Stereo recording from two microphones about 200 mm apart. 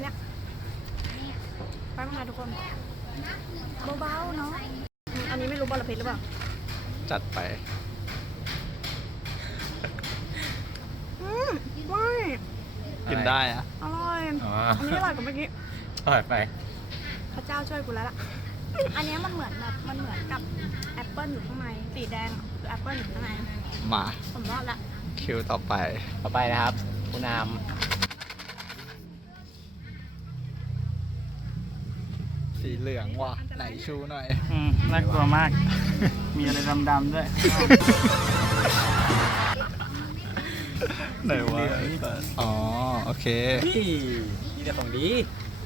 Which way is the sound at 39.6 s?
65° right (ahead or behind).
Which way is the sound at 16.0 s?
70° right (ahead or behind).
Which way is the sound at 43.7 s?
55° right (ahead or behind).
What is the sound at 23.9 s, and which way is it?
Speech, 5° right (ahead or behind).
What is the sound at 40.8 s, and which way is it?
Speech, centre (ahead or behind).